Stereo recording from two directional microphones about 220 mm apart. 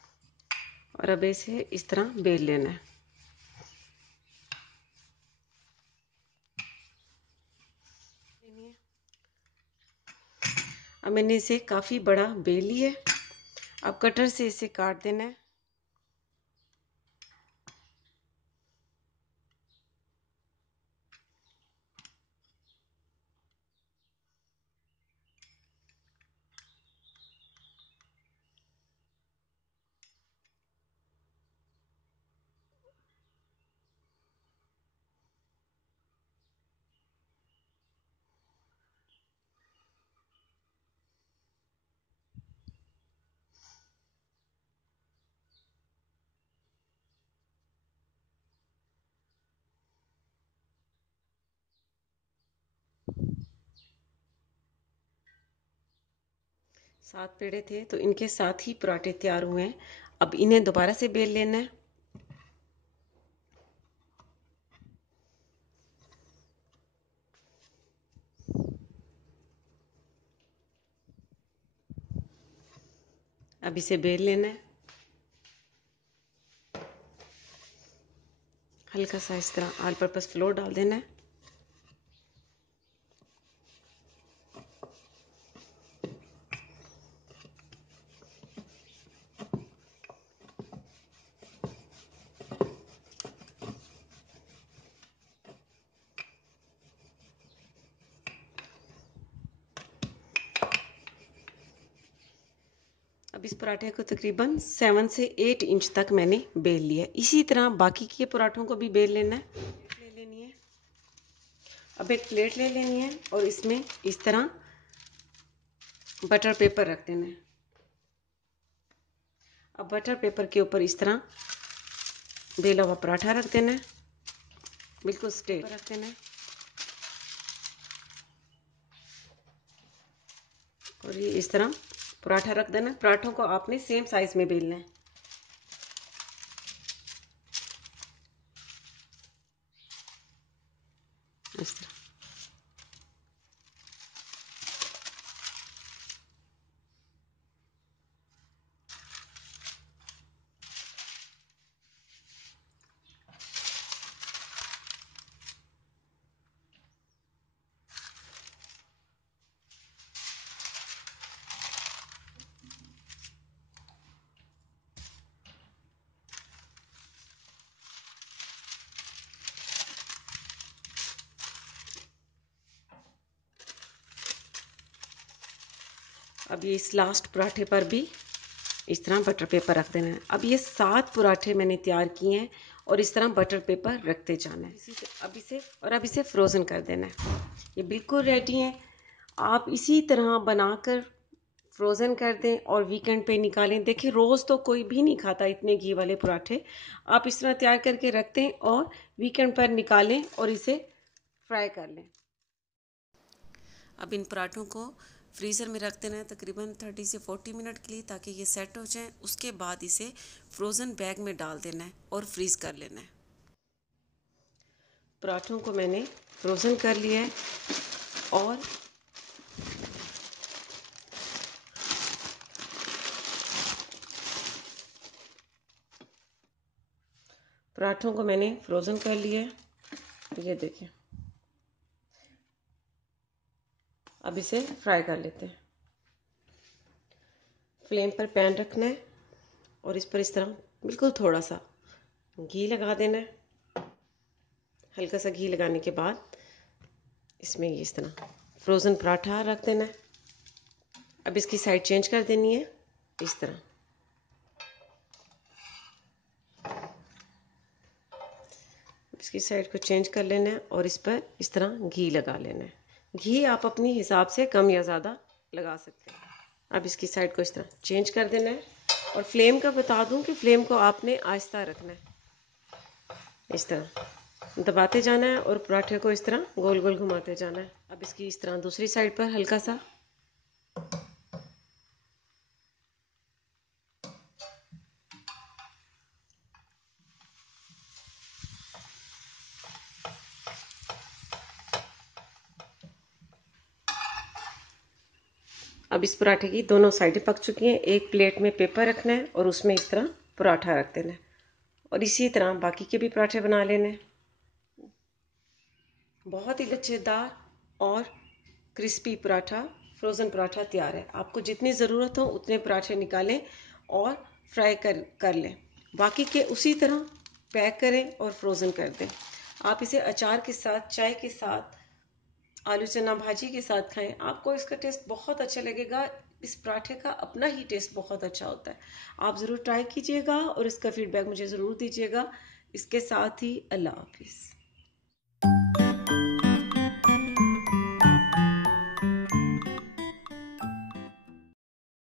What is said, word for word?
और अब इसे इस तरह बेल लेना है। अब मैंने इसे काफ़ी बड़ा बेल लिया है। अब कटर से इसे काट देना है। सात पेड़े थे तो इनके साथ ही पराठे तैयार हुए हैं। अब इन्हें दोबारा से बेल लेना है। अब इसे बेल लेना है हल्का सा, इस तरह ऑल पर्पस फ्लोर डाल देना है। अब इस पराठे को तकरीबन सेवन से एट इंच तक मैंने बेल लिया। इसी तरह बाकी के पराठों को भी बेल लेना है। ले लेनी है। अब एक प्लेट ले लेनी है और इसमें इस तरह बटर पेपर रख देना है। अब बटर पेपर के ऊपर इस तरह बेला हुआ पराठा रख देना है, बिल्कुल स्ट्रेट रख देना है और ये इस तरह पराठा रख देना। पराठों को आपने सेम साइज में बेलना है। इस तरह अब ये इस लास्ट पराठे पर भी इस तरह बटर पेपर रख देना है। अब ये सात पराठे मैंने तैयार किए हैं और इस तरह बटर पेपर रखते जाना है। अब इसे और अब इसे फ्रोज़न कर देना है। ये बिल्कुल रेडी है। आप इसी तरह बनाकर फ्रोज़न कर दें और वीकेंड पे निकालें। देखिए रोज़ तो कोई भी नहीं खाता इतने घी वाले पराठे। आप इस तरह तैयार करके रख दें और वीकेंड पर निकालें और इसे फ्राई कर लें। अब इन पराठों को फ्रीज़र में रख देना है तकरीबन तीस से चालीस मिनट के लिए, ताकि ये सेट हो जाएं। उसके बाद इसे फ्रोज़न बैग में डाल देना है और फ्रीज़ कर लेना है। पराठों को मैंने फ्रोज़न कर लिया है और पराठों को मैंने फ्रोज़न कर लिया है। तो ये देखें, अब इसे फ्राई कर लेते हैं। फ्लेम पर पैन रखना है और इस पर इस तरह बिल्कुल थोड़ा सा घी लगा देना है। हल्का सा घी लगाने के बाद इसमें ये इस तरह फ्रोज़न पराठा रख देना है। अब इसकी साइड चेंज कर देनी है इस तरह। इसकी साइड को चेंज कर लेना है और इस पर इस तरह घी लगा लेना है। घी आप अपने हिसाब से कम या ज़्यादा लगा सकते हैं। अब इसकी साइड को इस तरह चेंज कर देना है और फ्लेम का बता दूं कि फ्लेम को आपने आहिस्ता रखना है। इस तरह दबाते जाना है और पराठे को इस तरह गोल गोल घुमाते जाना है। अब इसकी इस तरह दूसरी साइड पर हल्का सा अब इस पराठे की दोनों साइडें पक चुकी हैं। एक प्लेट में पेपर रखना है और उसमें इस तरह पराठा रख देना है और इसी तरह बाकी के भी पराठे बना लेने हैं। बहुत ही लच्छेदार और क्रिस्पी पराठा, फ्रोज़न पराठा तैयार है। आपको जितनी ज़रूरत हो उतने पराठे निकालें और फ्राई कर कर लें। बाकी के उसी तरह पैक करें और फ्रोज़न कर दें। आप इसे अचार के साथ, चाय के साथ, आलू चना भाजी के साथ खाएं। आपको इसका टेस्ट बहुत अच्छा लगेगा। इस पराठे का अपना ही टेस्ट बहुत अच्छा होता है। आप ज़रूर ट्राई कीजिएगा और इसका फीडबैक मुझे ज़रूर दीजिएगा। इसके साथ ही अल्लाह हाफिज़।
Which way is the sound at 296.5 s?
10° right (ahead or behind).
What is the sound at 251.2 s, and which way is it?
Speech, 40° left (ahead or behind).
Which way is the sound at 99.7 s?
5° left (ahead or behind).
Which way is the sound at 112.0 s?
35° left (ahead or behind).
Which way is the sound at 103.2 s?
40° left (ahead or behind).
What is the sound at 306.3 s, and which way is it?
Speech, 40° left (ahead or behind).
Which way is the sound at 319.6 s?
45° left (ahead or behind).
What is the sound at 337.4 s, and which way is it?
Music, centre (ahead or behind).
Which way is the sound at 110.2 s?
35° left (ahead or behind).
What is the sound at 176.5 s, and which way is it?
Speech, 40° left (ahead or behind).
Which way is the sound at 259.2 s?
35° left (ahead or behind).